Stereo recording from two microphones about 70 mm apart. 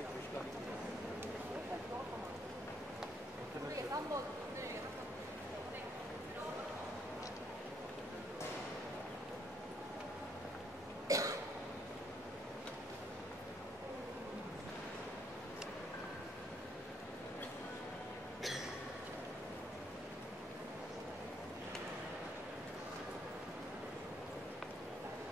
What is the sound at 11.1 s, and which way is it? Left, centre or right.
Cough, right.